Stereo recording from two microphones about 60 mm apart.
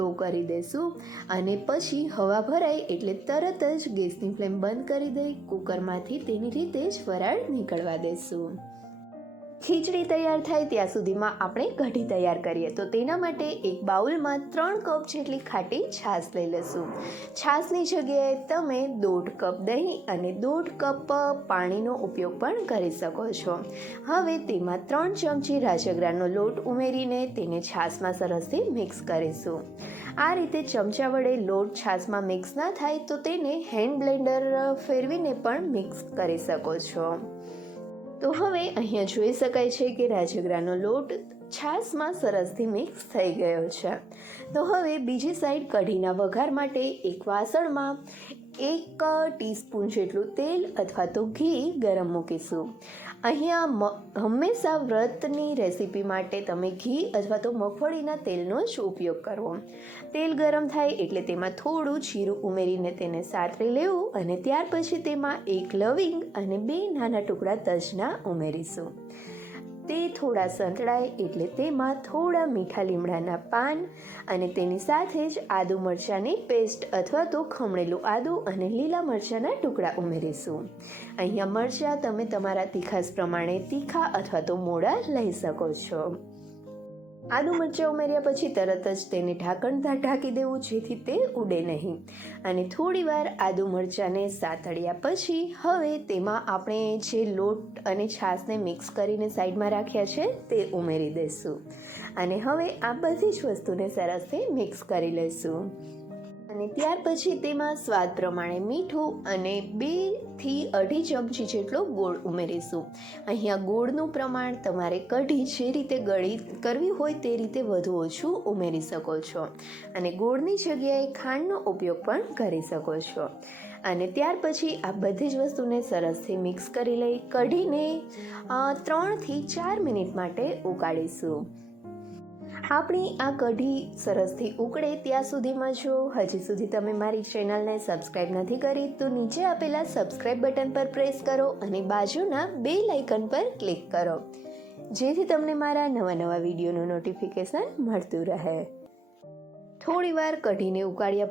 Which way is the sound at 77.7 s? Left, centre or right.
Right.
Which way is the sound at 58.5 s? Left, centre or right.
Centre.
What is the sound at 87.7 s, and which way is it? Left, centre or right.
A woman's voice, right.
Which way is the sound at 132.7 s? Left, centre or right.
Right.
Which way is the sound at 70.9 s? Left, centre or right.
Right.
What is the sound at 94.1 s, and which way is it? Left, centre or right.
A woman's voice, right.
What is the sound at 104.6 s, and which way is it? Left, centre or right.
A woman's voice, right.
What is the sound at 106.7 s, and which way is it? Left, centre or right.
A woman's voice, right.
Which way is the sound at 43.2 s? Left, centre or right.
Right.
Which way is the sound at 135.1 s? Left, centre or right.
Centre.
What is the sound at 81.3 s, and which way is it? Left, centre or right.
A woman's voice, left.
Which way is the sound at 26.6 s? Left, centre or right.
Left.